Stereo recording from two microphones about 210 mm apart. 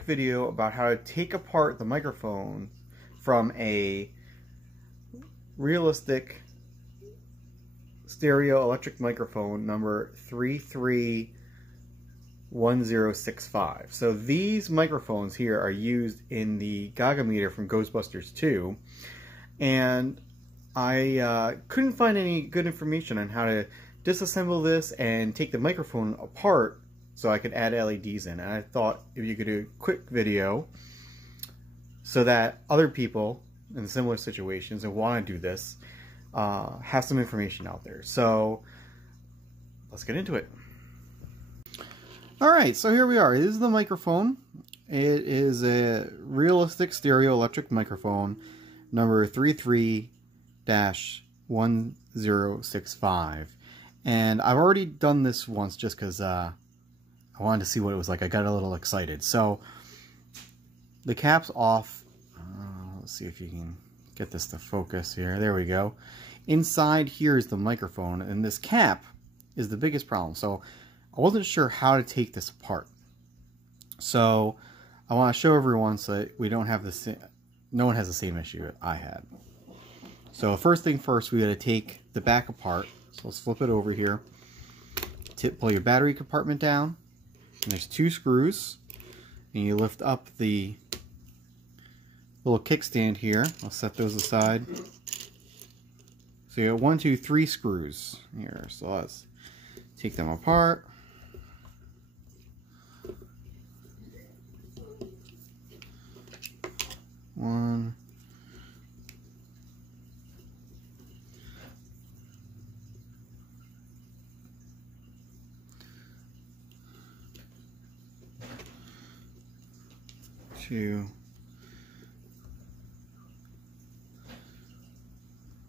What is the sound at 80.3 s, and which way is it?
Speech, 30° right (ahead or behind).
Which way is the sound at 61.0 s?
15° right (ahead or behind).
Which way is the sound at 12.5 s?
15° right (ahead or behind).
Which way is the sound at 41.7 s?
20° right (ahead or behind).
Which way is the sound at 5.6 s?
10° right (ahead or behind).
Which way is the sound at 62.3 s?
20° right (ahead or behind).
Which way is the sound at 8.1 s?
10° right (ahead or behind).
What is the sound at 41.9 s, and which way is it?
Speech, 20° right (ahead or behind).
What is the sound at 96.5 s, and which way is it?
Speech, 30° right (ahead or behind).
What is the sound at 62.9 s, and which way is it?
Speech, 20° right (ahead or behind).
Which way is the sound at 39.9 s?
10° right (ahead or behind).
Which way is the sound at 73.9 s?
25° right (ahead or behind).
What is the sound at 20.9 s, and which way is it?
Speech, 10° right (ahead or behind).